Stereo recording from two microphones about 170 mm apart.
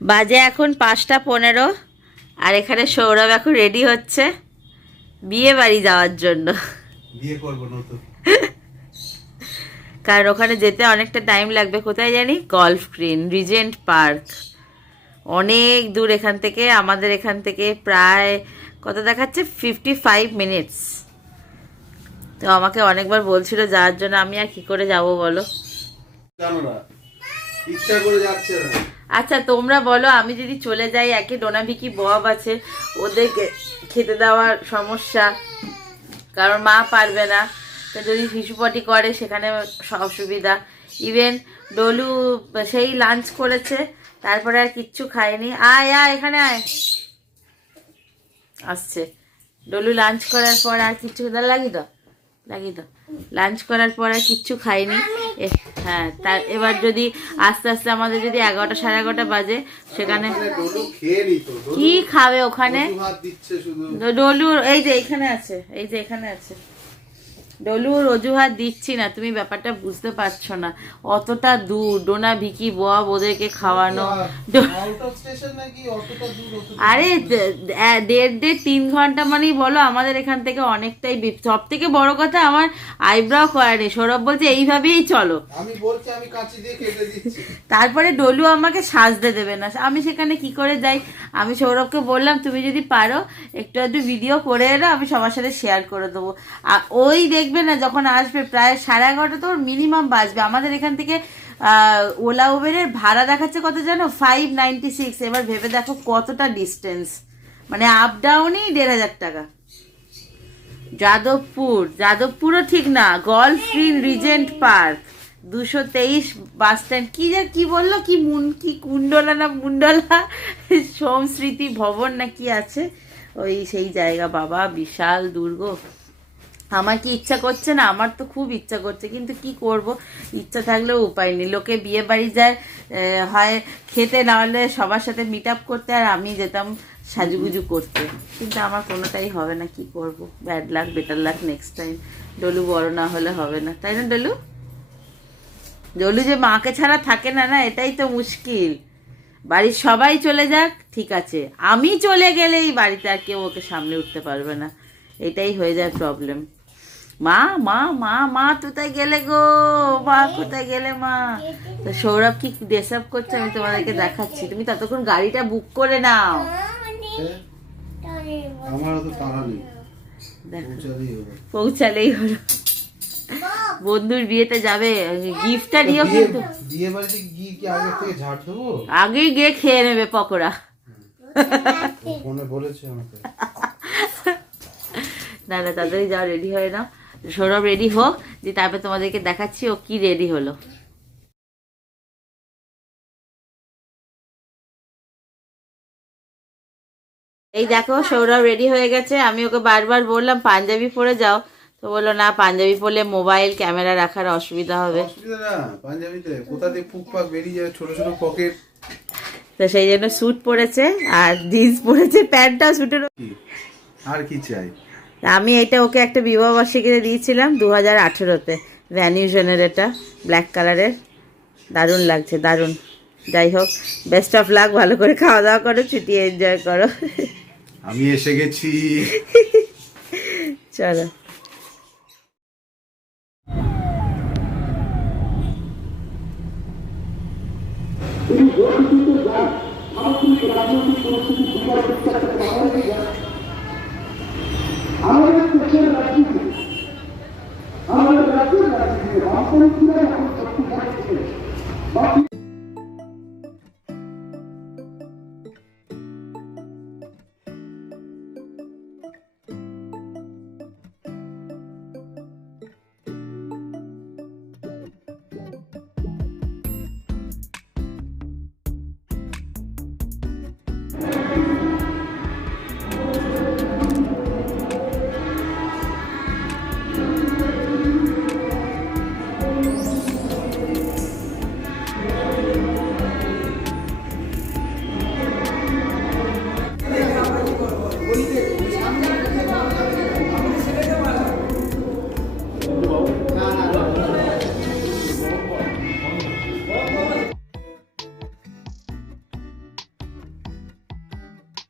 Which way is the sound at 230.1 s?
15° left (ahead or behind).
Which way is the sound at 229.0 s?
10° left (ahead or behind).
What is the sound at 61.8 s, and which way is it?
A child's voice, 10° right (ahead or behind).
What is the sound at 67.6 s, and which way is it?
Speech, 15° right (ahead or behind).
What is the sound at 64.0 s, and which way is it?
A child's voice, 10° right (ahead or behind).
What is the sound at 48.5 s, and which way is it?
A child's voice, 10° right (ahead or behind).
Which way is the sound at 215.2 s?
15° left (ahead or behind).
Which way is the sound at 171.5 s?
10° right (ahead or behind).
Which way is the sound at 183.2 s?
10° right (ahead or behind).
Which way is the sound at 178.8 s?
5° right (ahead or behind).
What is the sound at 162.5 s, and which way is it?
A woman's voice, 15° right (ahead or behind).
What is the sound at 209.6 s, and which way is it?
Speech, 10° left (ahead or behind).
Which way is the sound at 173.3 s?
15° right (ahead or behind).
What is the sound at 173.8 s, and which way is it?
A child's voice, 10° right (ahead or behind).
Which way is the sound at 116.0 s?
10° right (ahead or behind).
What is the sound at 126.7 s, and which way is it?
A woman's voice, 15° right (ahead or behind).